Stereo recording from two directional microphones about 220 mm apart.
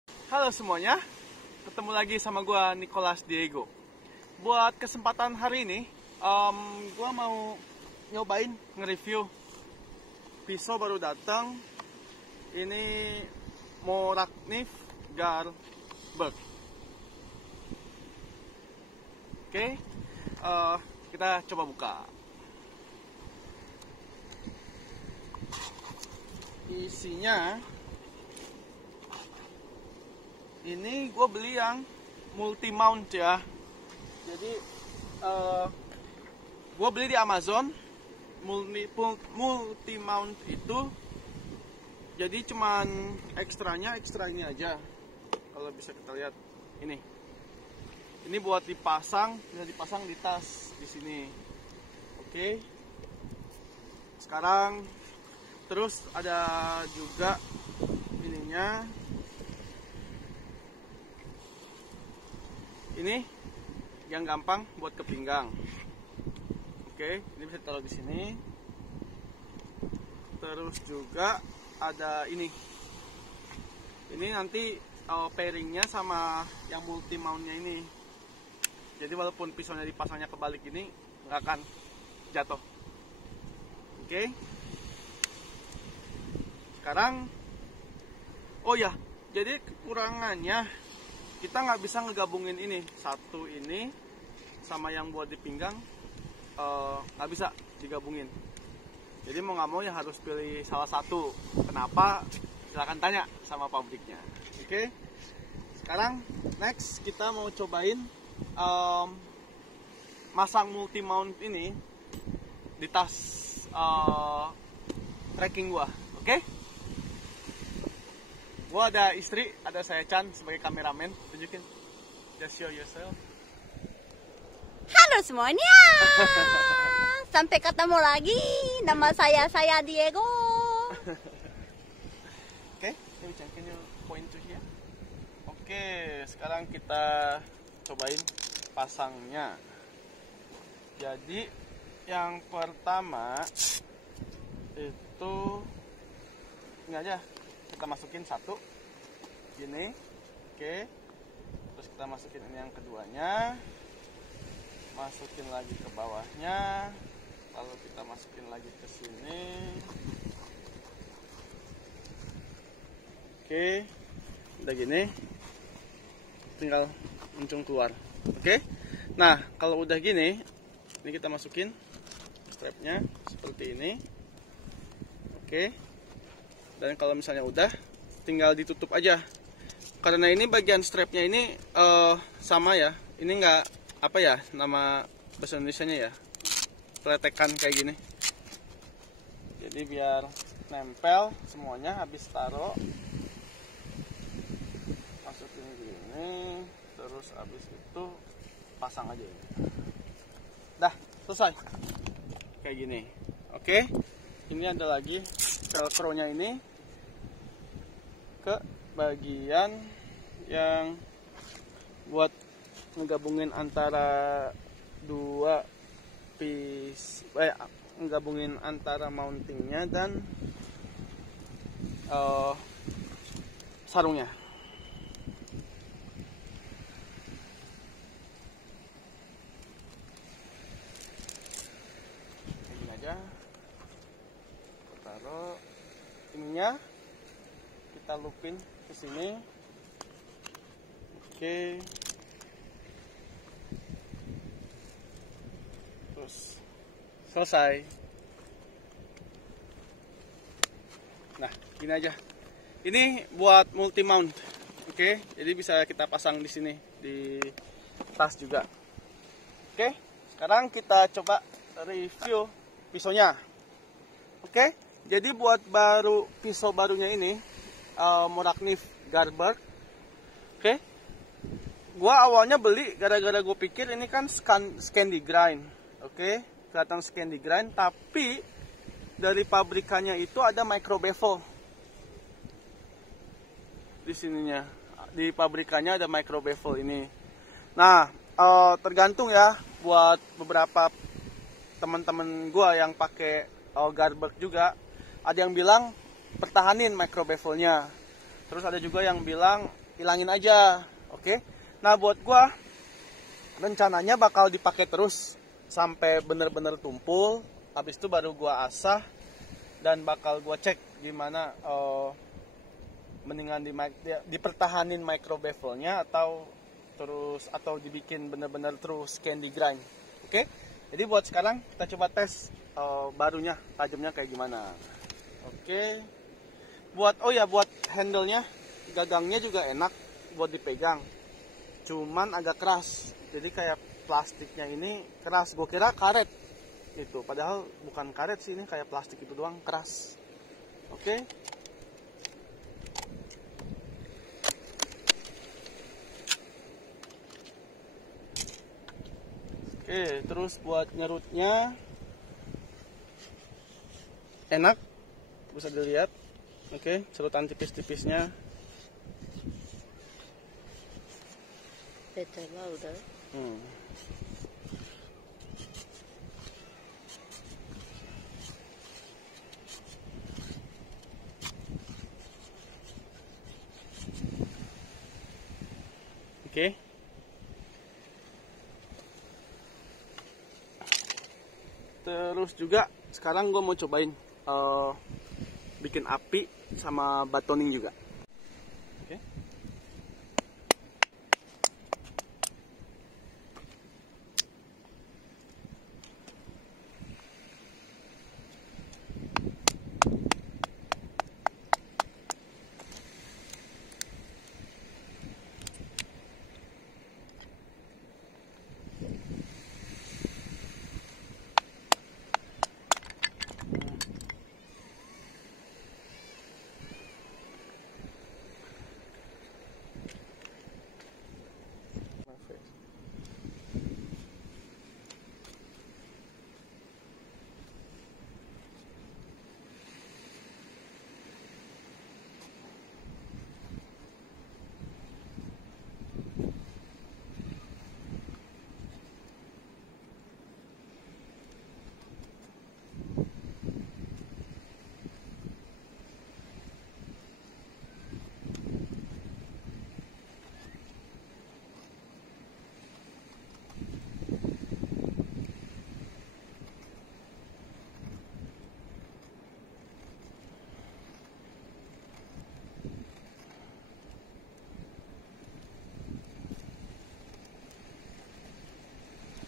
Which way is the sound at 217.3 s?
15° left (ahead or behind).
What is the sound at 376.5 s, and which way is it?
Speech, 35° left (ahead or behind).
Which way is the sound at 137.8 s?
10° right (ahead or behind).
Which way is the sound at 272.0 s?
10° left (ahead or behind).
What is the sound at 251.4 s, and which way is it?
Boat, 45° left (ahead or behind).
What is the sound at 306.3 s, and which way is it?
Speech, 15° left (ahead or behind).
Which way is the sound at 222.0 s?
25° left (ahead or behind).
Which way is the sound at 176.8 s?
45° left (ahead or behind).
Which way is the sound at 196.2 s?
15° left (ahead or behind).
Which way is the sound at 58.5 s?
10° right (ahead or behind).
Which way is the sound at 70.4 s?
10° right (ahead or behind).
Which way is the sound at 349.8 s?
5° left (ahead or behind).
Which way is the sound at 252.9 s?
50° left (ahead or behind).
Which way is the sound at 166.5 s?
40° left (ahead or behind).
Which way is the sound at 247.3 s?
45° left (ahead or behind).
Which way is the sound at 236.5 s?
15° left (ahead or behind).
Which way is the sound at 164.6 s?
40° left (ahead or behind).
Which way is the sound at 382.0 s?
10° left (ahead or behind).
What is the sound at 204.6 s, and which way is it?
Speech, 25° left (ahead or behind).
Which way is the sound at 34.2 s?
20° left (ahead or behind).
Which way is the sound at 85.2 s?
15° right (ahead or behind).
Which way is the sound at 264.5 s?
15° left (ahead or behind).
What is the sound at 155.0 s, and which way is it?
Speech, 5° left (ahead or behind).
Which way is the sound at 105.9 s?
10° right (ahead or behind).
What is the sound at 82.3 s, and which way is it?
Speech, 5° right (ahead or behind).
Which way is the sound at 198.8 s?
10° left (ahead or behind).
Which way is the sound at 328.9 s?
20° left (ahead or behind).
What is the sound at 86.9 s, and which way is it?
Speech, 10° right (ahead or behind).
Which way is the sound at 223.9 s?
25° left (ahead or behind).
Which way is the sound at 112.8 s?
5° right (ahead or behind).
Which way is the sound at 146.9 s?
5° left (ahead or behind).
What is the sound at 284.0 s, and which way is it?
Speech, 10° left (ahead or behind).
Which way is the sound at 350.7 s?
20° left (ahead or behind).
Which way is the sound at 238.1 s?
10° left (ahead or behind).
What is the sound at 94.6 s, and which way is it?
Speech, 10° right (ahead or behind).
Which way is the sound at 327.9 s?
20° left (ahead or behind).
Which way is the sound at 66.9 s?
10° right (ahead or behind).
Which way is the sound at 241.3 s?
35° left (ahead or behind).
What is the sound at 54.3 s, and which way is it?
Speech, 10° right (ahead or behind).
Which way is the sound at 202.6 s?
40° left (ahead or behind).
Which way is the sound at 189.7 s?
25° left (ahead or behind).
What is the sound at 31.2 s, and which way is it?
Speech, 10° right (ahead or behind).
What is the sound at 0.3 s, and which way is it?
Speech, 10° right (ahead or behind).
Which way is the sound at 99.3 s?
10° right (ahead or behind).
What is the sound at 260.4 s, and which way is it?
A man's voice, 10° left (ahead or behind).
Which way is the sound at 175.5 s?
40° left (ahead or behind).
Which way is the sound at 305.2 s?
15° left (ahead or behind).